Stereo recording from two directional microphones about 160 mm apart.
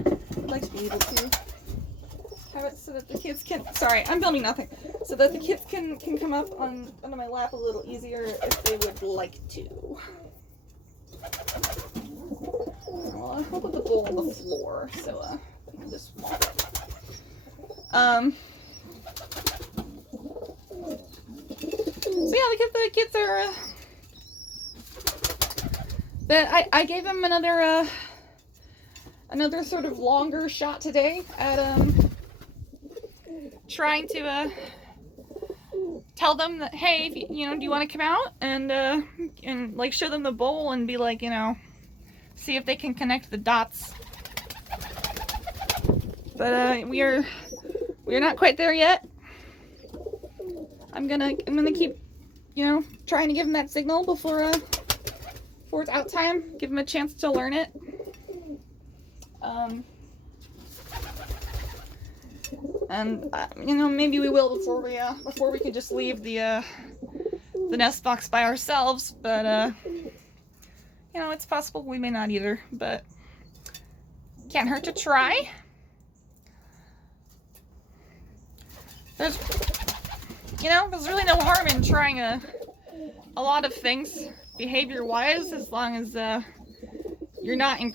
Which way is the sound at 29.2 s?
15° left (ahead or behind).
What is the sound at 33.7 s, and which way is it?
A woman's voice, centre (ahead or behind).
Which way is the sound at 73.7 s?
5° right (ahead or behind).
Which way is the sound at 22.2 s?
15° left (ahead or behind).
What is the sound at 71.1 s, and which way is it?
Speech, 10° right (ahead or behind).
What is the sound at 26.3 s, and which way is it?
A woman's voice, 10° left (ahead or behind).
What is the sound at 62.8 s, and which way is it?
Speech, 10° left (ahead or behind).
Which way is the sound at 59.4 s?
40° left (ahead or behind).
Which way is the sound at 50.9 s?
5° left (ahead or behind).